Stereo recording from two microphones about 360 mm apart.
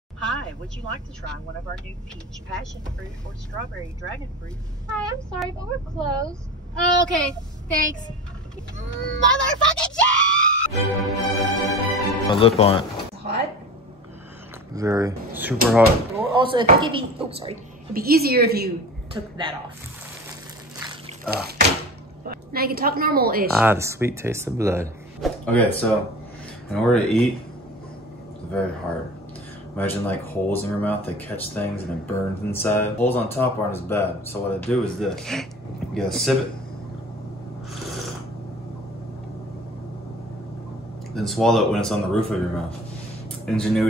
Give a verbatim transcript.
Hi, would you like to try one of our new peach passion fruit or strawberry dragon fruit? Hi, I'm sorry, but we're closed. Oh, okay, thanks. Motherfucking shit! My lip on it. It's hot? Very, super hot. Well, also, I think it'd be, oh, sorry. It'd be easier if you took that off. Uh. Now you can talk normal-ish. Ah, the sweet taste of blood. Okay, so in order to eat, it's very hard. Imagine like holes in your mouth that catch things and it burns inside. Holes on top aren't as bad. So what I do is this. You gotta sip it. Then swallow it when it's on the roof of your mouth. Ingenuity.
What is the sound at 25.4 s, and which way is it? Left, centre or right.
Speech, centre.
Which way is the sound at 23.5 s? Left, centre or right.
Centre.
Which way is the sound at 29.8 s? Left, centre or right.
Centre.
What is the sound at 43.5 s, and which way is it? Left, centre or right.
Speech, centre.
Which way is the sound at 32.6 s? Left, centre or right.
Centre.